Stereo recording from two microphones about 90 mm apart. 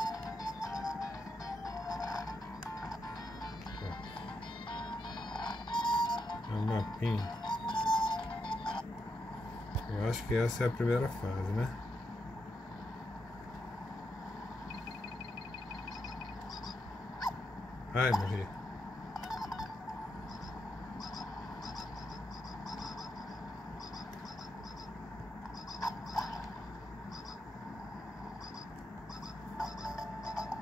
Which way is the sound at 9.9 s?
Centre (ahead or behind).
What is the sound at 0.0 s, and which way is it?
Music, 45° left (ahead or behind).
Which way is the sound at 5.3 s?
60° left (ahead or behind).